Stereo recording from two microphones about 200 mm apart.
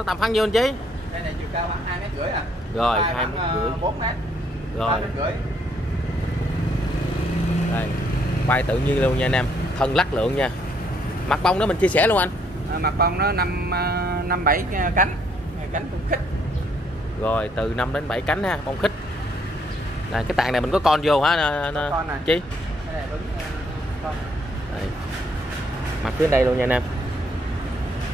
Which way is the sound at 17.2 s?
5° left (ahead or behind).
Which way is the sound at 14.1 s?
45° right (ahead or behind).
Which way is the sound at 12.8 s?
50° right (ahead or behind).